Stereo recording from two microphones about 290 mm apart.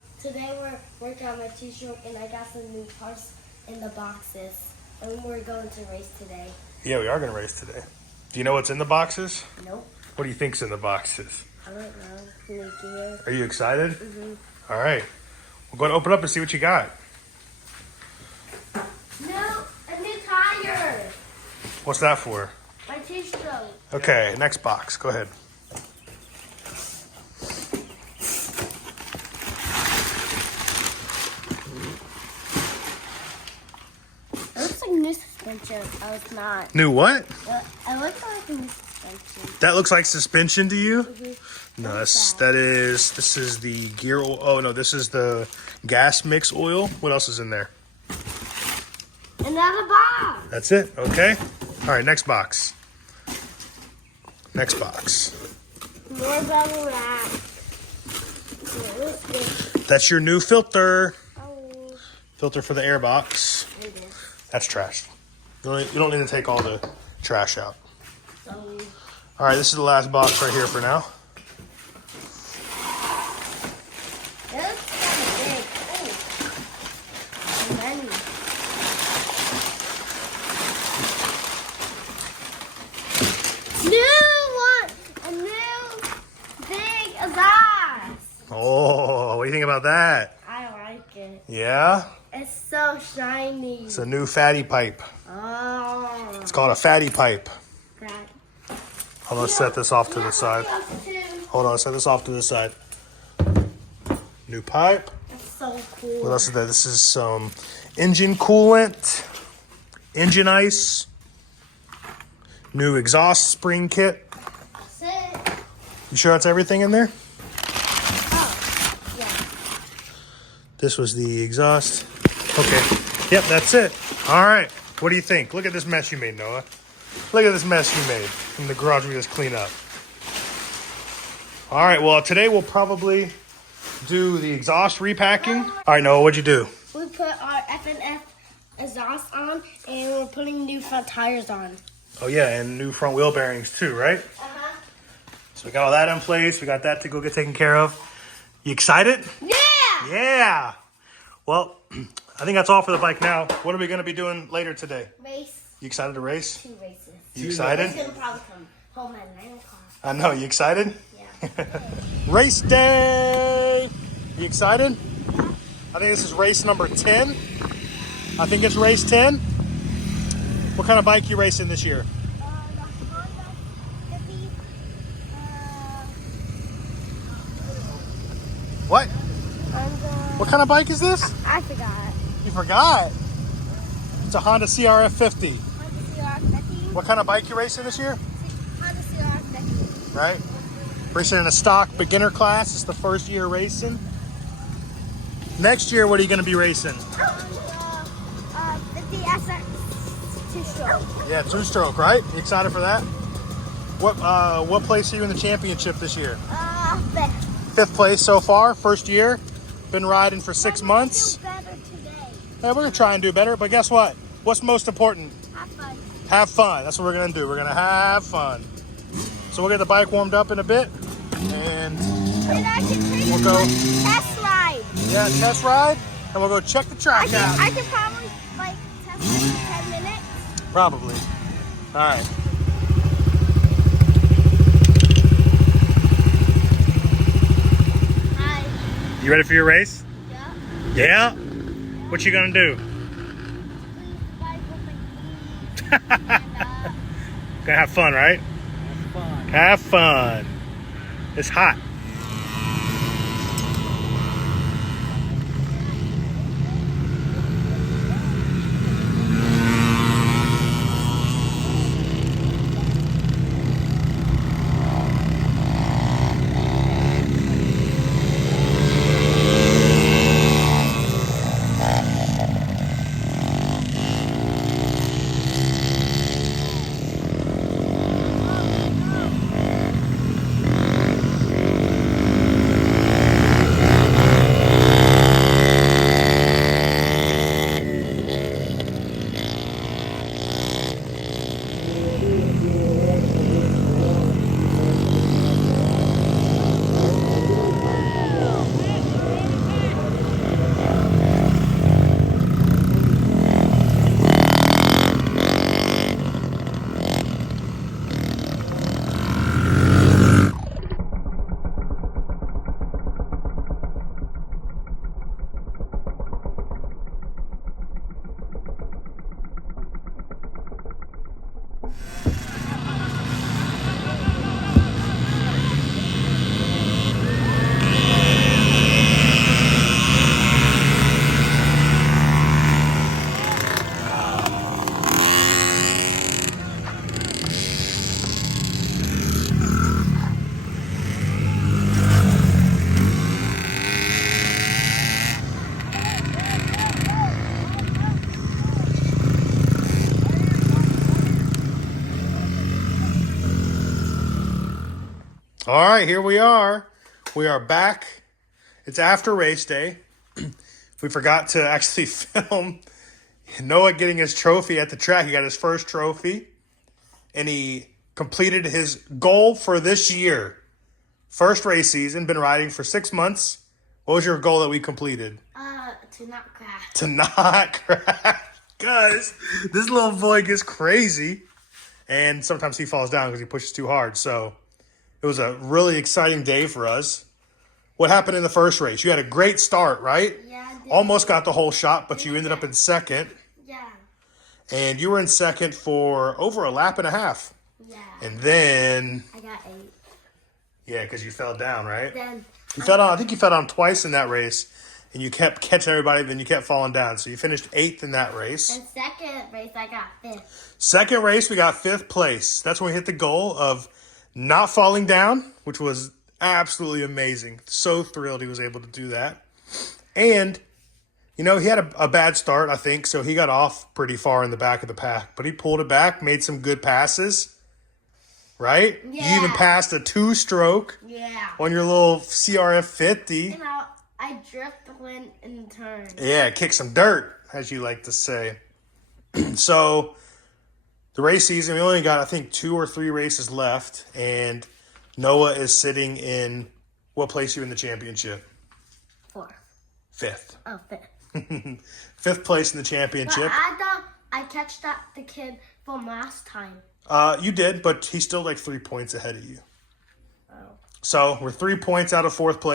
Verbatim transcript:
Today we're working on my t-shirt and I got some new parts in the boxes. And we're going to race today. Yeah, we are going to race today. Do you know what's in the boxes? Nope. What do you think's in the boxes? I don't know. Gear. Are you excited? Mm-hmm. All right. We'll go and open up and see what you got. No, a new tire. What's that for? My t-shirt. Okay, next box. Go ahead. It looks like new suspension. Oh, it's not. New what? Uh, it looks like new suspension. That looks like suspension to you? Mm-hmm. No, that's, that is, this is the gear oil. Oh, no, this is the gas mix oil. What else is in there? Another box. That's it? Okay. All right, next box. Next box. More bubble wrap. That's your new filter. Oh. Filter for the air box. That's trash. You don't, you don't need to take all the trash out. Oh. All right, this is the last box right here for now. That's kind of big. Oh. And then oh, what do you think about that? I like it. Yeah? It's so shiny. It's a new fatty pipe. Oh. It's called a fatty pipe. Fatty. Hold on, let's set this off to the side. Hold on, set this off to the side. New pipe. That's so cool. What else is that? This is some engine coolant, engine ice, new exhaust spring kit. That's it. You sure that's everything in there? This was the exhaust. Okay. Yep, that's it. All right. What do you think? Look at this mess you made, Noah. Look at this mess you made from the garage we just cleaned up. All right. Well, today we'll probably do the exhaust repacking. All right, Noah, what'd you do? We put our F and F exhaust on, and we're putting new front tires on. Oh, yeah, and new front wheel bearings too, right? Uh-huh. So we got all that in place. We got that to go get taken care of. You excited? Yeah! Yeah. Well, I think that's all for the bike now. What are we going to be doing later today? Race. You excited to race? Two races. You excited? He's going to probably come home at nine o'clock. I know. You excited? Yeah. Race day. You excited? Yeah. I think this is race number ten. I think it's race ten. What kind of bike you racing this year? Uh, the Honda Hippie. Uh, what? What kind of bike is this? I, I forgot. You forgot? It's a Honda C R F fifty. Honda C R F fifty. What kind of bike you racing this year? Honda C R F fifty. Right? Racing in a stock beginner class. It's the first year racing. Next year, what are you going to be racing? Uh, uh, fifty S X two-stroke. Yeah, two-stroke, right? You excited for that? What uh, what place are you in the championship this year? Uh, fifth. Fifth place so far, first year. Been riding for six months. Do better today. Yeah, we're gonna try and do better, but guess what? What's most important? Have fun. Have fun. That's what we're gonna do. We're gonna have fun. So we'll get the bike warmed up in a bit, and, and I can take we'll go test ride. Yeah, test ride, and we'll go check the track I can, out. I can probably like test it in ten minutes. Probably. All right. You ready for your race? Yeah. Yeah? What you gonna do? Gonna have fun, right? Have fun. Have fun. It's hot. All right, here we are. We are back. It's after race day. We forgot to actually film Noah getting his trophy at the track. He got his first trophy, and he completed his goal for this year. First race season, been riding for six months. What was your goal that we completed? Uh, to not crash. To not crash. Guys, this little boy gets crazy, and sometimes he falls down because he pushes too hard, so... It was a really exciting day for us. What happened in the first race? You had a great start, right? Yeah, I did. Almost got the whole shot, but you ended up in second. Yeah. And you were in second for over a lap and a half. Yeah. And then... I got eight. Yeah, because you fell down, right? Then... You I, fell down. I think you fell down twice in that race. And you kept catching everybody, then you kept falling down. So you finished eighth in that race. And second race, I got fifth. Second race, we got fifth place. That's when we hit the goal of... not falling down, which was absolutely amazing. So thrilled he was able to do that. And, you know, he had a, a bad start, I think, so he got off pretty far in the back of the pack. But he pulled it back, made some good passes, right? Yeah. You even passed a two-stroke yeah. on your little C R F fifty. You know, I drift went in turn. Yeah, kick some dirt, as you like to say. So... the race season, we only got, I think, two or three races left, and Noah is sitting in, what place are you in the championship? Fourth. Fifth. Oh, fifth. Fifth place in the championship. But I thought I catched that the kid from last time. Uh, you did, but he's still like three points ahead of you. Oh. So we're three points out of fourth place.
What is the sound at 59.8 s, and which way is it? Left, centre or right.
Speech, centre.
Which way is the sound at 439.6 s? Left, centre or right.
Centre.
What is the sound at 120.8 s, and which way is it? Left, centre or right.
Speech, centre.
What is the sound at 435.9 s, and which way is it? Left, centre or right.
Speech, centre.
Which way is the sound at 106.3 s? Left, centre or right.
Centre.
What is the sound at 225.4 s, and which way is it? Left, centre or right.
Speech, centre.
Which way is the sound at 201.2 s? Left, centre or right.
Centre.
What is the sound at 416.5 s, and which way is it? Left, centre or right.
Speech, centre.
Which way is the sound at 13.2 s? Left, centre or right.
Centre.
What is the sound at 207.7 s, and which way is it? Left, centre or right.
Speech, centre.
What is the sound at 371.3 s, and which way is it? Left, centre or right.
Speech, centre.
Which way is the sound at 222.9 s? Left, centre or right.
Left.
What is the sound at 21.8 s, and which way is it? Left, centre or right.
Speech, centre.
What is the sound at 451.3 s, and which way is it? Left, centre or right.
Speech, centre.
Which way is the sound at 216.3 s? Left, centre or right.
Left.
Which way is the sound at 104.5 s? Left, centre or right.
Centre.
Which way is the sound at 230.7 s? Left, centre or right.
Centre.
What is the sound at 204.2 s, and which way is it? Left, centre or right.
Speech, centre.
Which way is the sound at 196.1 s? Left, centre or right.
Left.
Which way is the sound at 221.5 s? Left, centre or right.
Centre.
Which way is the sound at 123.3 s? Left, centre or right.
Centre.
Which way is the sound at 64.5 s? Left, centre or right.
Centre.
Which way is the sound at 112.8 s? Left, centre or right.
Centre.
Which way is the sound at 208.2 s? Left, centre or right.
Centre.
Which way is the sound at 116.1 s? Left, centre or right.
Centre.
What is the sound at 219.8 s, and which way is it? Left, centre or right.
Speech, centre.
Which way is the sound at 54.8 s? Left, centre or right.
Centre.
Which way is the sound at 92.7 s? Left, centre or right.
Centre.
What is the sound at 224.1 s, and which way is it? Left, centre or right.
Music, centre.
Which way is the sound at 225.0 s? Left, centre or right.
Left.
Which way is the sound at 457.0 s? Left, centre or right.
Centre.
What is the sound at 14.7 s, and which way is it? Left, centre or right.
Speech, centre.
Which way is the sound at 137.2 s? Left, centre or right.
Left.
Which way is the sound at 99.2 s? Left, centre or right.
Centre.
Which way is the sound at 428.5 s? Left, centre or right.
Centre.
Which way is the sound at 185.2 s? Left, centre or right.
Left.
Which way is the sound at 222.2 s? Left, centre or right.
Centre.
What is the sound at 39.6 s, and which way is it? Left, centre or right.
Speech, centre.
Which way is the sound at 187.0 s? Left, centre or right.
Centre.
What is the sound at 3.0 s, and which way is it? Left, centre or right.
Speech, left.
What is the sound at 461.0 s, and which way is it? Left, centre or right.
Speech, centre.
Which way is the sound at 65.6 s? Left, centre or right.
Centre.